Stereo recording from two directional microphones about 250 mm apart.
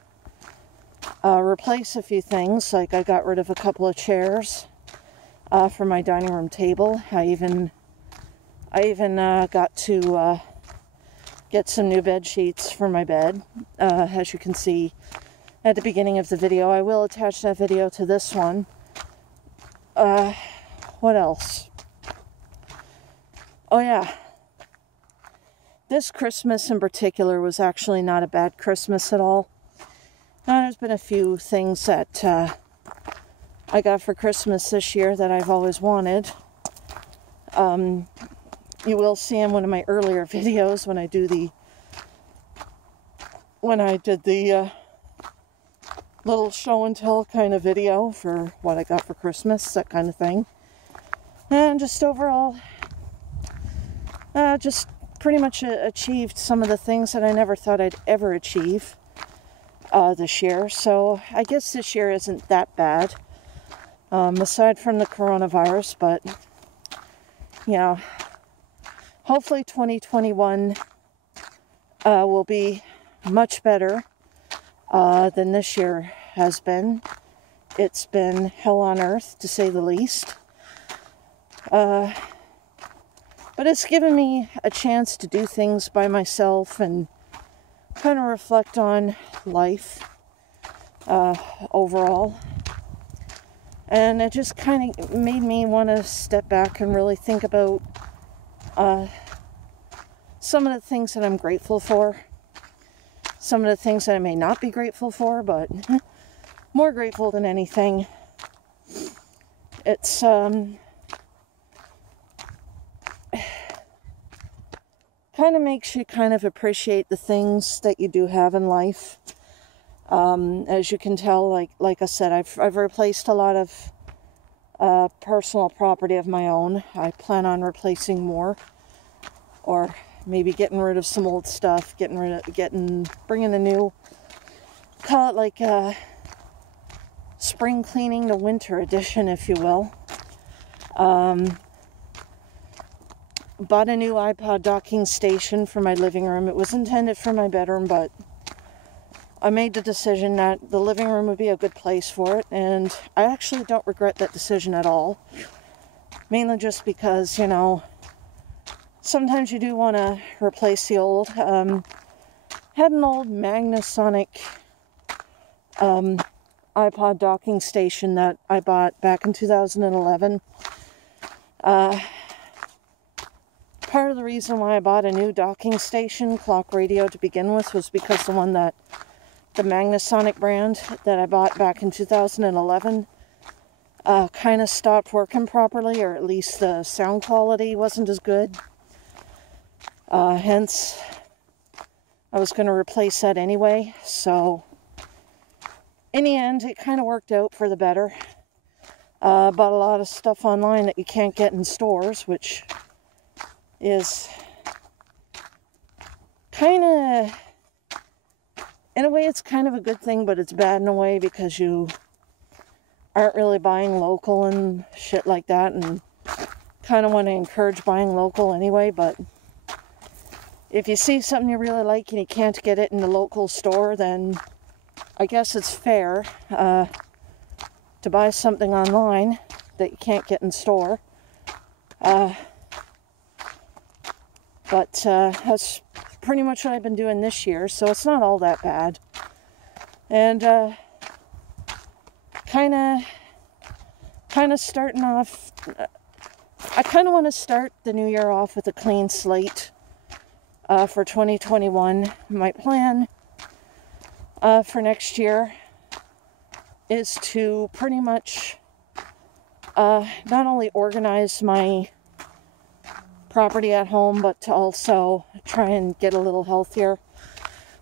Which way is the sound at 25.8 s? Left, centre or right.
Centre.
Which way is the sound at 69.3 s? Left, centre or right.
Centre.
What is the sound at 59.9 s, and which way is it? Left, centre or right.
Speech, centre.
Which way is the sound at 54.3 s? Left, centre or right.
Centre.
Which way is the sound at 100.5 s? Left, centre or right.
Centre.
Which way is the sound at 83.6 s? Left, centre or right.
Centre.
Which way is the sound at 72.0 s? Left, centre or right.
Centre.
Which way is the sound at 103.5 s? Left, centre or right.
Centre.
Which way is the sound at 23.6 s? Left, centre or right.
Centre.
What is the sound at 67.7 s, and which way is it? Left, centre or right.
Speech, centre.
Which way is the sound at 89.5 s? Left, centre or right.
Centre.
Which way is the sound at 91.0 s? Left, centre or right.
Centre.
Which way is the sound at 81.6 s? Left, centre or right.
Centre.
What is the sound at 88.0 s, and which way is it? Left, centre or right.
Speech, centre.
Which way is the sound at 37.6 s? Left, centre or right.
Centre.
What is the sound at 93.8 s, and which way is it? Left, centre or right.
Speech, centre.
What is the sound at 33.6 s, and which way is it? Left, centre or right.
Speech, centre.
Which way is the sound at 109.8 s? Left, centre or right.
Centre.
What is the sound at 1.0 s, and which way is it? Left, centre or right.
Speech, centre.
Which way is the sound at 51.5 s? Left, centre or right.
Centre.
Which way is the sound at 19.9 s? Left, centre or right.
Centre.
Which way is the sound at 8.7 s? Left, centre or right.
Centre.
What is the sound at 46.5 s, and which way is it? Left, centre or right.
Speech, centre.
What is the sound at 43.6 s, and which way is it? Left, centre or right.
Speech, centre.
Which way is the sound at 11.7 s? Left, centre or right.
Centre.